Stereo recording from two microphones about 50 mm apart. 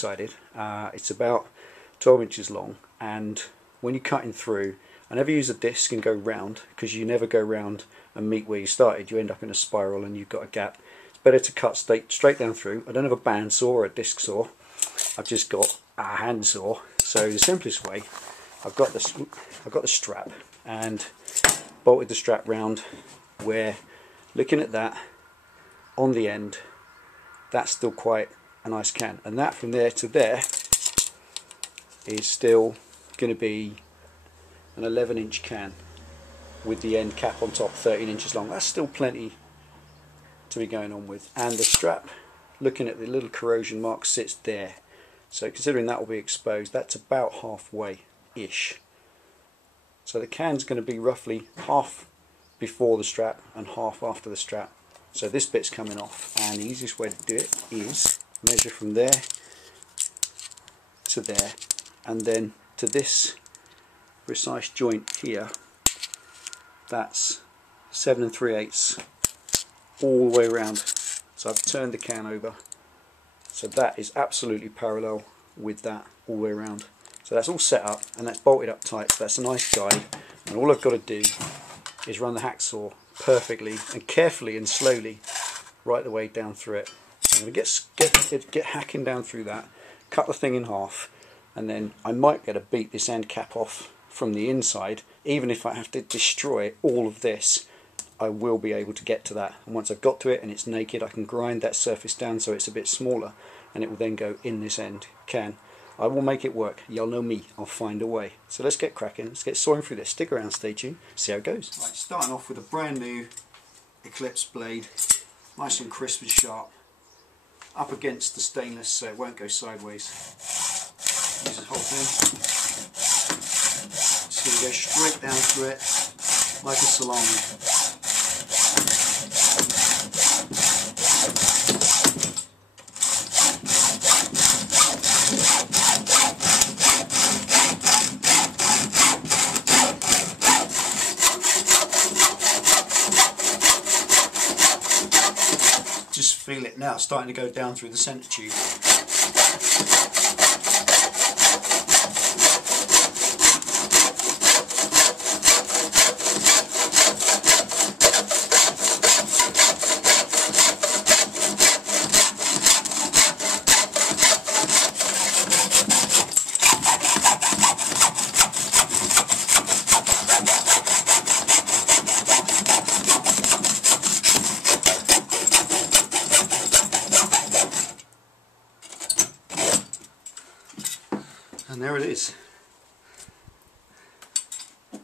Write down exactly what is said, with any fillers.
sided. Uh, it's about twelve inches long, and when you're cutting through, I never use a disc and go round, because you never go round and meet where you started. You end up in a spiral and you've got a gap. It's better to cut straight, straight down through. I don't have a bandsaw or a disc saw. I've just got a handsaw. So the simplest way, I've got this, I've got the strap and bolted the strap round where, looking at that on the end, that's still quite a nice can, and that from there to there is still going to be an eleven inch can with the end cap on top, thirteen inches long. That's still plenty to be going on with. And the strap, looking at the little corrosion mark, sits there, so considering that will be exposed, that's about halfway ish. So the can's going to be roughly half before the strap and half after the strap. So this bit's coming off, and the easiest way to do it is measure from there to there, and then to this precise joint here. That's seven and three eighths all the way around. So I've turned the can over, so that is absolutely parallel with that all the way around. So that's all set up and that's bolted up tight, so that's a nice guide, and all I've got to do is run the hacksaw perfectly and carefully and slowly right the way down through it. I'm going to get, get, get hacking down through that, cut the thing in half, and then I might be able to beat this end cap off from the inside. Even if I have to destroy all of this, I will be able to get to that, and once I've got to it and it's naked, I can grind that surface down so it's a bit smaller, and it will then go in this end can. I will make it work. Y'all know me, I'll find a way. So let's get cracking, let's get sawing through this. Stick around, stay tuned, see how it goes. Right, starting off with a brand new Eclipse blade, nice and crisp and sharp, up against the stainless so it won't go sideways. Use the whole thing. Just going to go straight down through it like a salami. Just feel it now, starting to go down through the centre tube. And there it is.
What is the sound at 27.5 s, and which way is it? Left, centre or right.
Speech, centre.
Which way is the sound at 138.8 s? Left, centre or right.
Centre.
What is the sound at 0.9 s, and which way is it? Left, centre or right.
Speech, right.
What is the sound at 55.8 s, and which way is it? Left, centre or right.
Speech, centre.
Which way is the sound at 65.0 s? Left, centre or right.
Centre.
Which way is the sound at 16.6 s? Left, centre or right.
Centre.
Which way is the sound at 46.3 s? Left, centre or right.
Centre.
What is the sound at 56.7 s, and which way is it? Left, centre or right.
Speech, centre.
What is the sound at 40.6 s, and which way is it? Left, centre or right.
Speech, centre.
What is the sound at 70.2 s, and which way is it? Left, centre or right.
Rub, centre.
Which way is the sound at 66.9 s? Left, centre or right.
Centre.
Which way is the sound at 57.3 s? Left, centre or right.
Right.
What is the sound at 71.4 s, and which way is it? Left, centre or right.
Speech, centre.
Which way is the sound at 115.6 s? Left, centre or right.
Centre.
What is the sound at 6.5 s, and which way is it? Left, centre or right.
Speech, right.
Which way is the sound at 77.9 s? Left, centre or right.
Centre.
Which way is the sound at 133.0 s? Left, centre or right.
Centre.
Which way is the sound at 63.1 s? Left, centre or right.
Right.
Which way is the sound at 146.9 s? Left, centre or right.
Centre.